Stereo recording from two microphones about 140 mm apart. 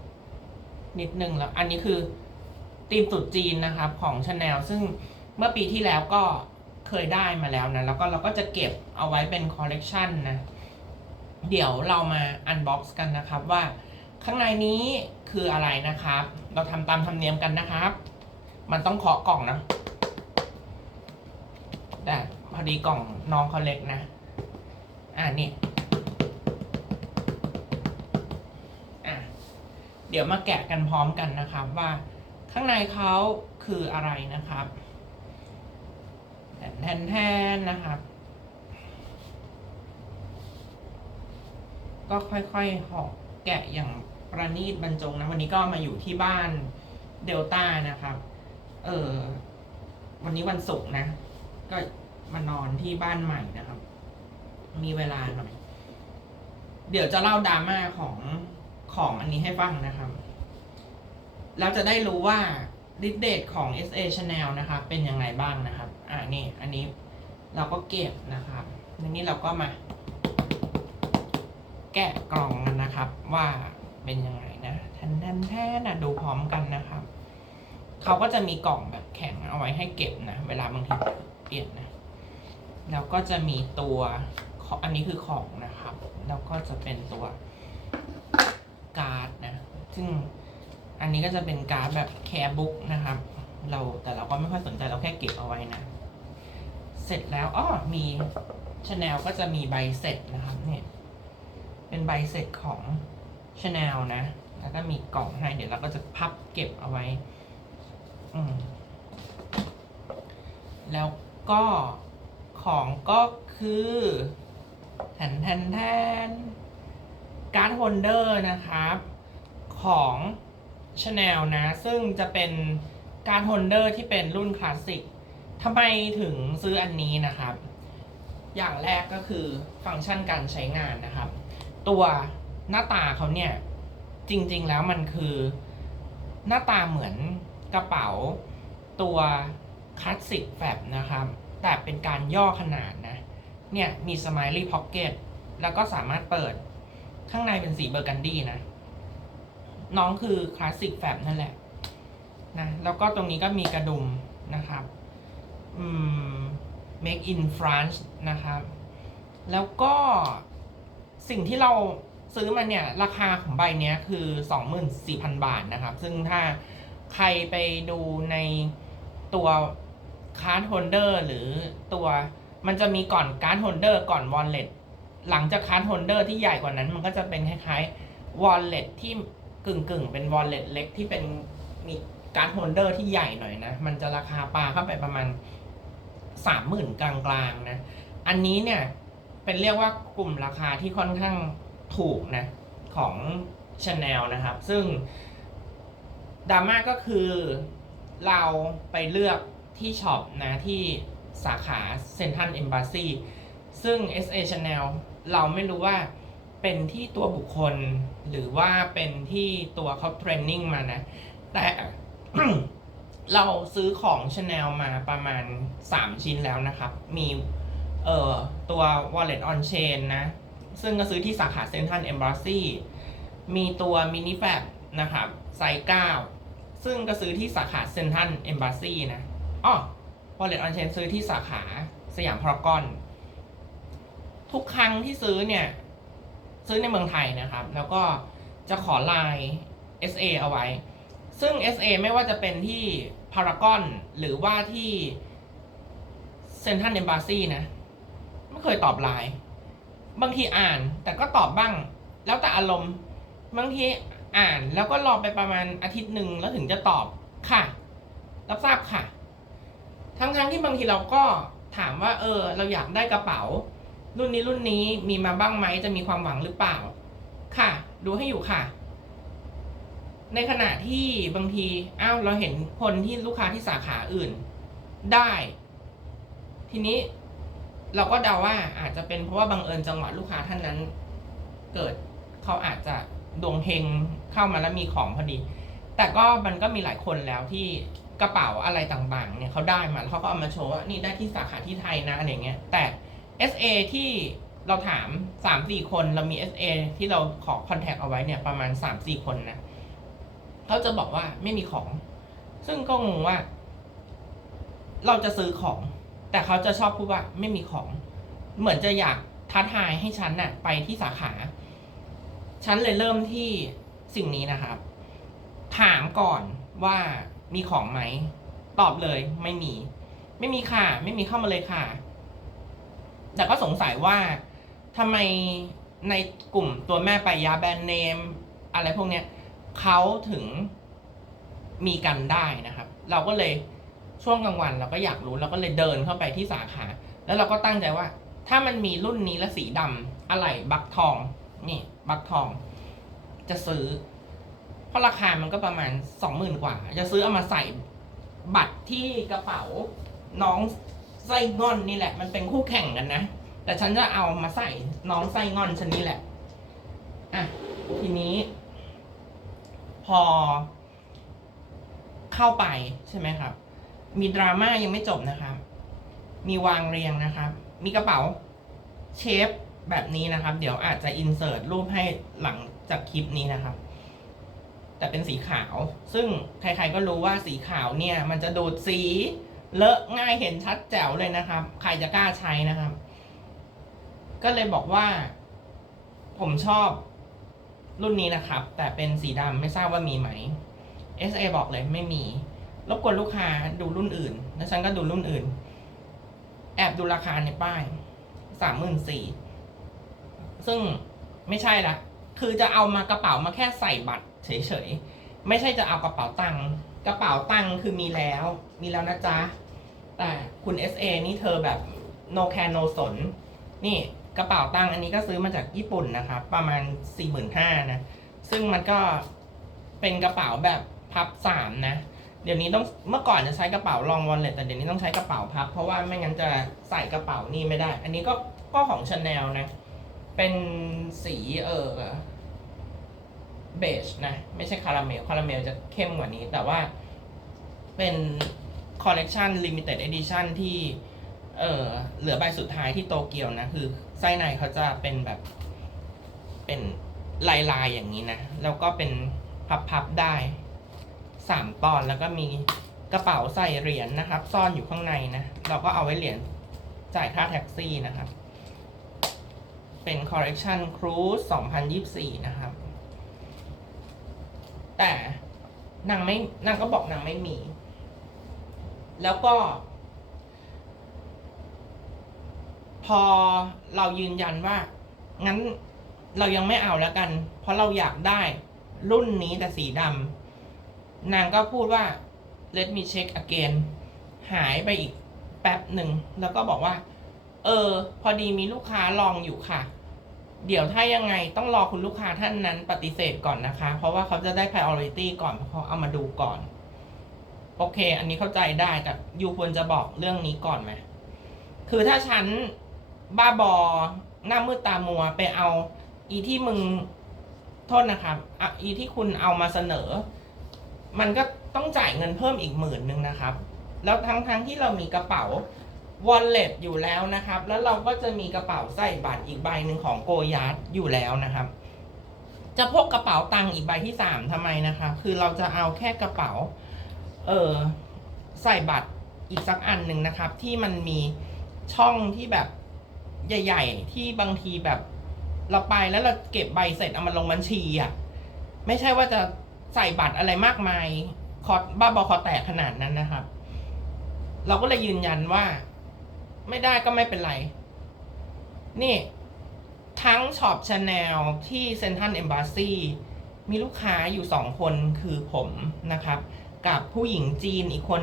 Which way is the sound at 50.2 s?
50° right (ahead or behind).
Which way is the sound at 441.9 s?
55° right (ahead or behind).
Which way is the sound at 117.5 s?
50° right (ahead or behind).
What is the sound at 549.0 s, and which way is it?
A woman's voice, 55° right (ahead or behind).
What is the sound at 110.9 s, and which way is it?
A woman's voice, 50° right (ahead or behind).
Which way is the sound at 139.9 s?
50° right (ahead or behind).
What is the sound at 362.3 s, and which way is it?
A woman's voice, 50° right (ahead or behind).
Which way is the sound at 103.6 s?
50° right (ahead or behind).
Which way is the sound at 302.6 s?
55° right (ahead or behind).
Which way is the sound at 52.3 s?
50° right (ahead or behind).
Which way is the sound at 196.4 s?
55° right (ahead or behind).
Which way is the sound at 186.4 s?
55° right (ahead or behind).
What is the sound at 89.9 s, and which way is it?
Speech, 55° right (ahead or behind).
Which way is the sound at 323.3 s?
50° right (ahead or behind).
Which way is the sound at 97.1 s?
55° right (ahead or behind).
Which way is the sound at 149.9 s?
55° right (ahead or behind).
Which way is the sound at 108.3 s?
55° right (ahead or behind).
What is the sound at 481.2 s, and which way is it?
A woman's voice, 55° right (ahead or behind).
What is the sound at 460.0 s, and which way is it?
Speech, 55° right (ahead or behind).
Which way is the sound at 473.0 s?
55° right (ahead or behind).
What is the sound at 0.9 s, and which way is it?
A woman's voice, 50° right (ahead or behind).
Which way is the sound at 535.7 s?
55° right (ahead or behind).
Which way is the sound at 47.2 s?
50° right (ahead or behind).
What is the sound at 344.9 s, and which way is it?
Speech, 55° right (ahead or behind).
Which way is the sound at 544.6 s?
55° right (ahead or behind).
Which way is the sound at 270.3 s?
55° right (ahead or behind).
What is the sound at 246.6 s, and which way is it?
A woman's voice, 55° right (ahead or behind).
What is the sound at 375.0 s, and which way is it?
Speech, 55° right (ahead or behind).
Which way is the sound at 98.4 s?
30° right (ahead or behind).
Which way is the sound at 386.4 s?
55° right (ahead or behind).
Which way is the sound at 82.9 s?
55° right (ahead or behind).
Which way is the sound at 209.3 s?
55° right (ahead or behind).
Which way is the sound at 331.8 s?
55° right (ahead or behind).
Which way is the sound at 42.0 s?
50° right (ahead or behind).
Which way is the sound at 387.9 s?
55° right (ahead or behind).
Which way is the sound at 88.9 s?
50° right (ahead or behind).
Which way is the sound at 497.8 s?
55° right (ahead or behind).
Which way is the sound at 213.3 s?
55° right (ahead or behind).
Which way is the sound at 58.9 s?
50° right (ahead or behind).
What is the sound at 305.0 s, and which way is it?
A woman's voice, 50° right (ahead or behind).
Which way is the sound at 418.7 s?
55° right (ahead or behind).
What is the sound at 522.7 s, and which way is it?
A woman's voice, 55° right (ahead or behind).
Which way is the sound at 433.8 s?
55° right (ahead or behind).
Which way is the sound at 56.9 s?
50° right (ahead or behind).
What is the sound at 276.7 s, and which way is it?
A woman's voice, 55° right (ahead or behind).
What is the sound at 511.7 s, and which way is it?
A man's voice, 55° right (ahead or behind).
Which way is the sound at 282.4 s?
55° right (ahead or behind).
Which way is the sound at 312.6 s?
50° right (ahead or behind).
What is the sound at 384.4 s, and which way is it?
Speech, 55° right (ahead or behind).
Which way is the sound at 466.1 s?
55° right (ahead or behind).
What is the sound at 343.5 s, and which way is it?
Speech, 50° right (ahead or behind).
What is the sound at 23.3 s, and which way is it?
Speech, 55° right (ahead or behind).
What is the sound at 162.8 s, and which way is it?
Speech, 55° right (ahead or behind).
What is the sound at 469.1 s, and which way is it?
Speech, 50° right (ahead or behind).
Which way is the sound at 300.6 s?
55° right (ahead or behind).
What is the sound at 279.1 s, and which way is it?
Speech, 55° right (ahead or behind).